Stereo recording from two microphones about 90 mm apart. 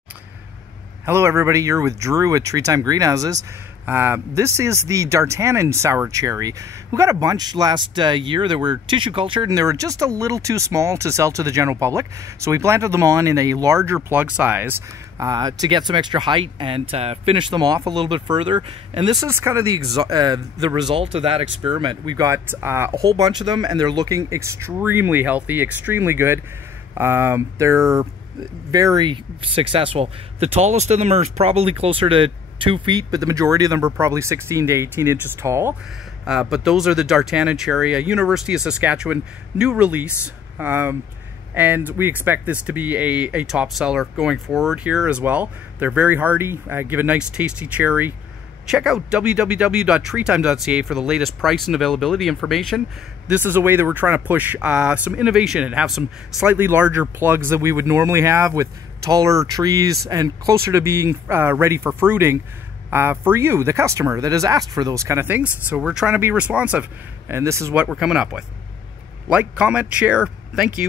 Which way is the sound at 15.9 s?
60° right (ahead or behind).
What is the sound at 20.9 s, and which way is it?
Speech, 90° right.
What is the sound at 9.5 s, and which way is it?
Speech, 40° right (ahead or behind).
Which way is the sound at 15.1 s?
40° right (ahead or behind).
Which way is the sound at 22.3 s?
25° right (ahead or behind).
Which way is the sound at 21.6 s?
55° right (ahead or behind).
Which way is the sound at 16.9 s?
90° right.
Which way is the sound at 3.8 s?
25° right (ahead or behind).